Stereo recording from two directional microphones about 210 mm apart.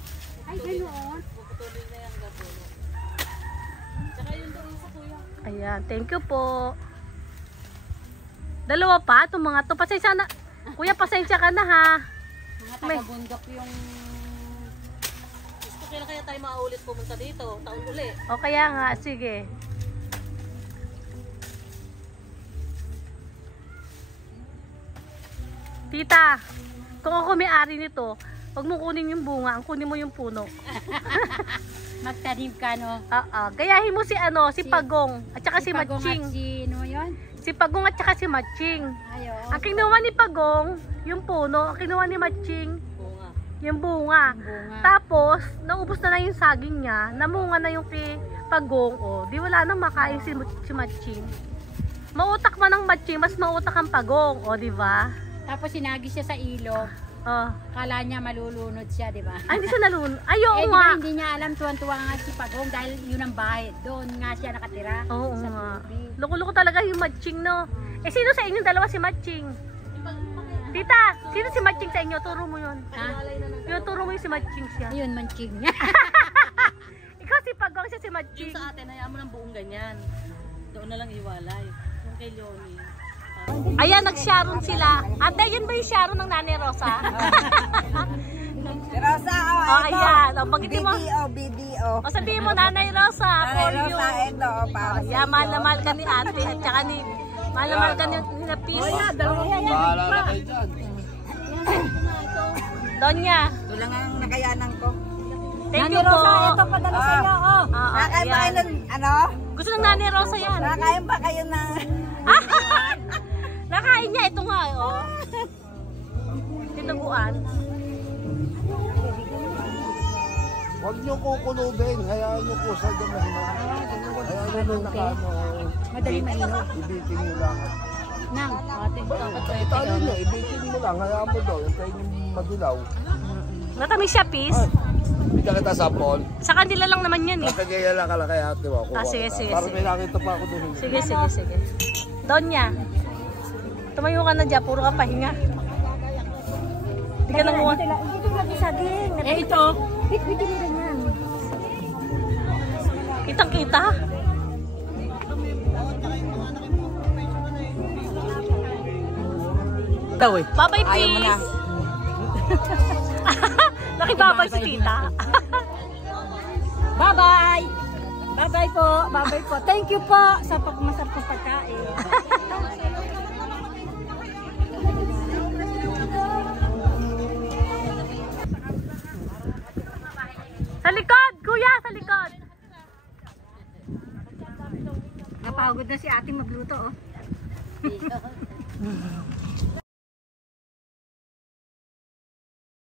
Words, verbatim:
Ay, ganoon. Puputulin na yung gatulo. Tsaka yun doon sa kuya. Ayan, thank you po. Dalawa pa itong mga to. Pasensya na. Kuya, pasensya ka na ha. Mga taga-bundok yung... Gusto kaya kaya tayo maulit pumunta dito. Taon uli. O kaya nga, sige. Tita, kung ako may-ari nito, huwag mo kunin yung bunga, ang kunin mo yung puno. Magtanim ka, no? Oo. Gayahin mo si ano, si, si Pagong, at saka si, si Matching. At si, no, yun? Si Pagong at saka si Matching. Ayo. Ang kinuha ni Pagong, yung puno. Ang kinuha ni Matching, bunga. Yung bunga. bunga. Tapos, naubos na lang yung saging niya, namunga na yung kay Pagong. O, di wala nang makain si, si Matching. Mautak man ang Matching, mas mautak ang Pagong. O, di ba? Tapos sinagi siya sa ilog. Oh. Kala niya malulunod siya, di ba? Ay, hindi siya nalunod. Ay, oo eh, nga. Diba, hindi niya alam, tuwan-tuwa nga si Pagong dahil yun ang bahay. Doon nga siya nakatira. Oo sa nga. Loko-loko talaga yung Matching, no? Eh, sino sa inyo dalawa si Matching? Tita, sino si Matching sa inyo? Turo mo yun. Ha? Yung turo mo yung si Matching siya. Yun, Matching. Ikaw si Pagong, siya si Matching. Yung sa atin, hayaan mo ng buong ganyan. Doon na lang iwalay. Yung kay Leonie. Ayan, nag-sharon sila. Ate, yun ba yung sharon ng Nanay Rosa? Rosa, oh, oh ayan. O, bagitin mo. B D O, B D O. O, sabihin mo, Nanay Rosa, for you. Nanay Rosa, ito, o, para sa ayan, mahal na mahal ka ni ate. At saka ni, mahal na mahal ka ni Napis. O, yan, dalawang yan. Bahala na kayo dyan. Donya. Ito lang ang nakayanan ko. Thank you po. Nanay Rosa, ito padala sa inyo, o. Nakain ba kayo ng, ano? Gusto ng Nanay Rosa yan. Nakain ba kayo ng... Nakain niya, ito nga, oh. Tinaguan. Huwag niyo kukulubin, hayaan niyo po sa gamahin. Hayaan niyo na nakano. Madali mainog. Ibitin niyo lang. Nang, ate, itali niyo, ibitin mo lang, hayaan mo daw, yung kayo madilaw. Natamis siya, Pis? Hindi ka kita sapon. Sa kanila lang naman yan, eh. Nakagaya lang ka lang kaya, di ba? Ah, sige, sige. Para may nakita pa ako doon. Sige, sige, sige. Donya. Tumayo ka na dyan, puro ka pahinga. Hindi ka nanguha. Dito lagi saging. Eh ito. Bit-bitin nila yan. Kitang-kita? Ito eh. Bye-bye, please. Nakibabay si tita. Bye-bye. Bye-bye po. Bye-bye po. Thank you po sa pagmasarap ng pagkain. Sa likod! Kuya! Sa likod! Napagod na si ate magluto, oh.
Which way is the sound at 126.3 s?
35° left (ahead or behind).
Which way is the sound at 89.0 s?
5° left (ahead or behind).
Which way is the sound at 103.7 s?
55° left (ahead or behind).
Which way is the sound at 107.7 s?
10° left (ahead or behind).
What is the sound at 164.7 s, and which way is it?
Speech, 10° left (ahead or behind).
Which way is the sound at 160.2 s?
5° left (ahead or behind).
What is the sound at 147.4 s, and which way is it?
Speech, 10° left (ahead or behind).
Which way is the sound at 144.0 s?
5° left (ahead or behind).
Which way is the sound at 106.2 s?
10° right (ahead or behind).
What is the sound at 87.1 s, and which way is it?
Music, 10° left (ahead or behind).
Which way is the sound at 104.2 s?
35° left (ahead or behind).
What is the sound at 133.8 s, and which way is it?
Speech, 10° left (ahead or behind).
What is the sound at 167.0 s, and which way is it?
A woman's voice, 25° left (ahead or behind).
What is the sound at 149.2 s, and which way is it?
Speech, 15° left (ahead or behind).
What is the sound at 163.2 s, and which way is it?
Music, 10° left (ahead or behind).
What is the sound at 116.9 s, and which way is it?
A woman's voice, 10° left (ahead or behind).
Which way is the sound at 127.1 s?
15° left (ahead or behind).